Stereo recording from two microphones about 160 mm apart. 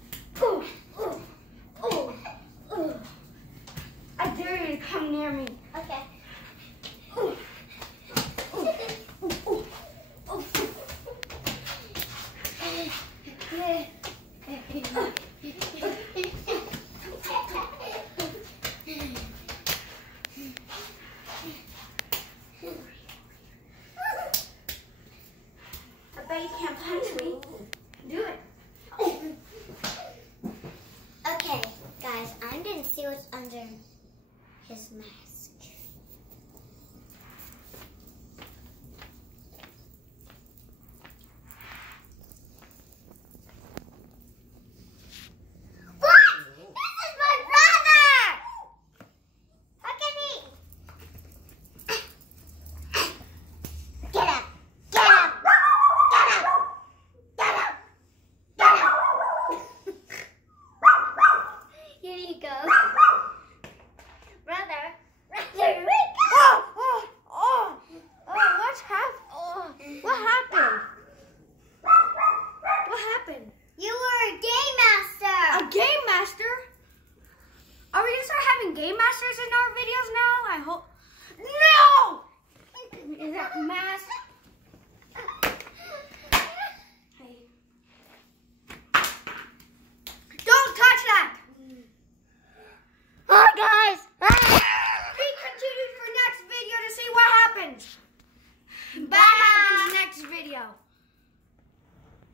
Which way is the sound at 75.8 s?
20° left (ahead or behind).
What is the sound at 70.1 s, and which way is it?
Music, 10° left (ahead or behind).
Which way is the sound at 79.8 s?
30° left (ahead or behind).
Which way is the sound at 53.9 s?
Centre (ahead or behind).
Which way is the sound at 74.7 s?
5° right (ahead or behind).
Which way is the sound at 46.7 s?
Centre (ahead or behind).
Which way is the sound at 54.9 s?
5° right (ahead or behind).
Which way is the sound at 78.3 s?
15° left (ahead or behind).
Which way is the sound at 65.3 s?
Centre (ahead or behind).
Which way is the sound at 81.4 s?
Centre (ahead or behind).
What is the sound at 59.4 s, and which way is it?
Dog, 10° left (ahead or behind).